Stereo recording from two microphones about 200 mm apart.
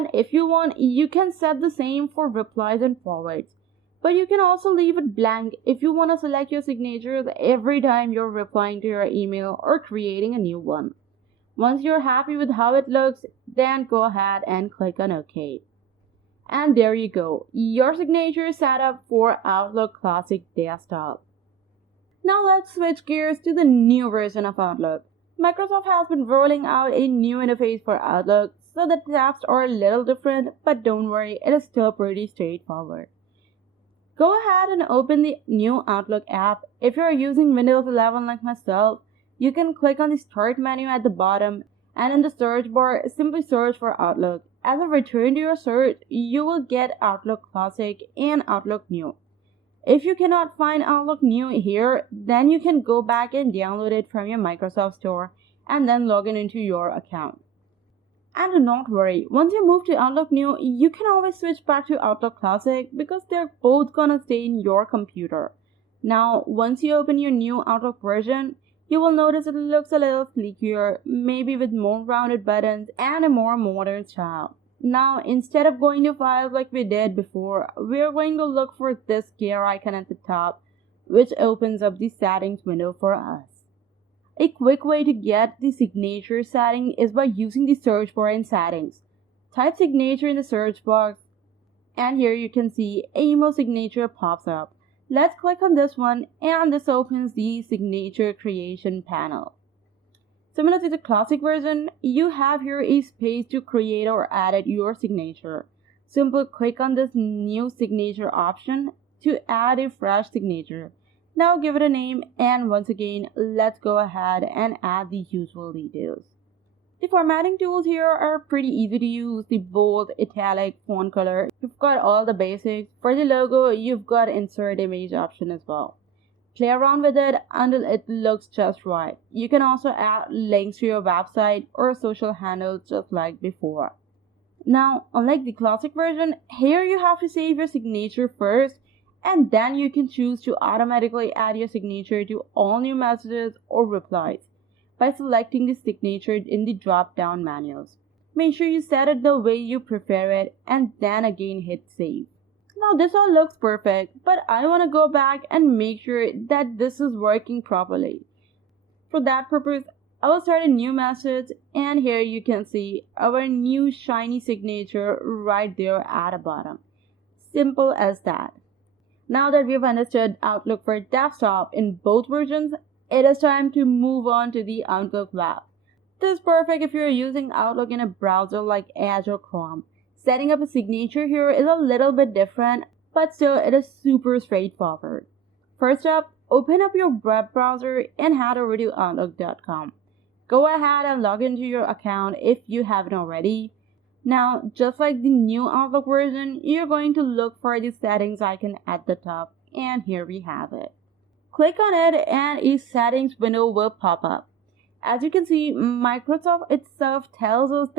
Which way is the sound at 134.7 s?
55° right (ahead or behind).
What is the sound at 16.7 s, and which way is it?
A woman's voice, 60° right (ahead or behind).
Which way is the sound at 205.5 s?
60° right (ahead or behind).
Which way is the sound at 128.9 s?
55° right (ahead or behind).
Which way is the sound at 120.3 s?
50° right (ahead or behind).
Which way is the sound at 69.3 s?
25° right (ahead or behind).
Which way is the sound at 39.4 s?
55° right (ahead or behind).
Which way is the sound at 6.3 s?
60° right (ahead or behind).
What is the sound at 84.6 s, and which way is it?
A woman's voice, 60° right (ahead or behind).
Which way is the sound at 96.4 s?
55° right (ahead or behind).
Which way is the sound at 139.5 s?
60° right (ahead or behind).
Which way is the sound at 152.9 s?
70° right (ahead or behind).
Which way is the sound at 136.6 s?
60° right (ahead or behind).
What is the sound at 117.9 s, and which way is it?
Speech, 60° right (ahead or behind).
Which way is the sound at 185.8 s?
65° right (ahead or behind).